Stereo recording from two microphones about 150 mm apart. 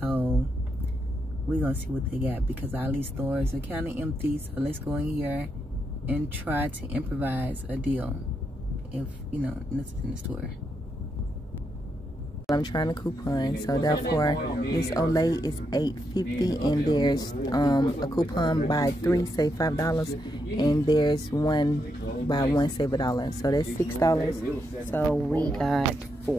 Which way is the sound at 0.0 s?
10° right (ahead or behind).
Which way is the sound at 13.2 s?
25° left (ahead or behind).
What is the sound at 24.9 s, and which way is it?
Speech, 10° left (ahead or behind).